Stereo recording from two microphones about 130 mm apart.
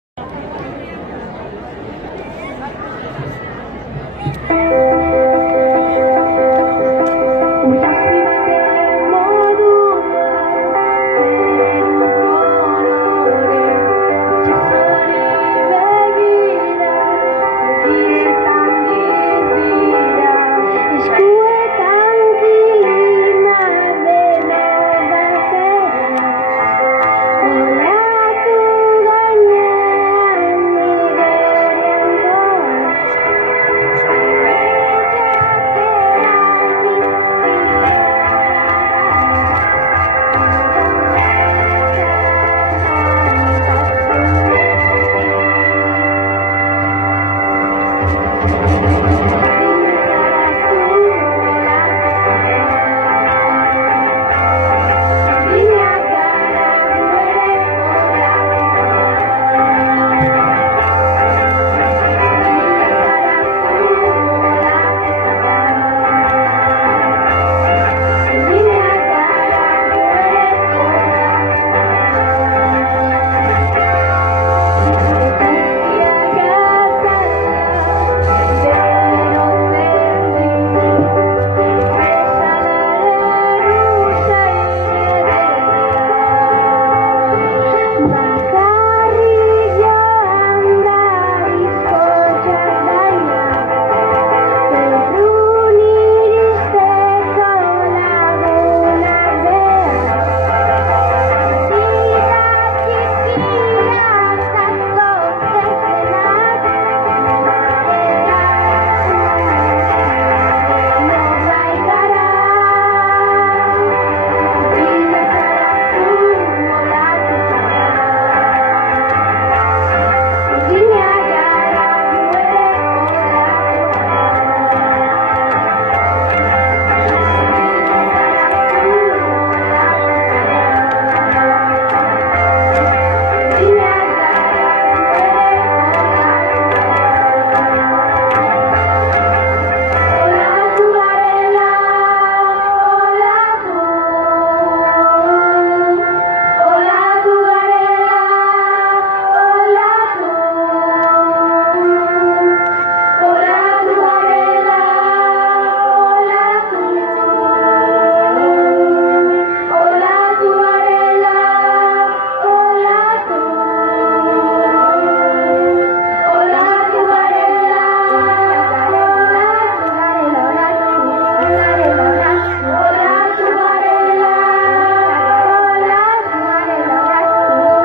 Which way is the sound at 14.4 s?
30° right (ahead or behind).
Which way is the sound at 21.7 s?
50° right (ahead or behind).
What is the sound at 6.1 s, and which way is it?
Music, 50° right (ahead or behind).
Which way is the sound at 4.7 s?
40° right (ahead or behind).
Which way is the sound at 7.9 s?
35° right (ahead or behind).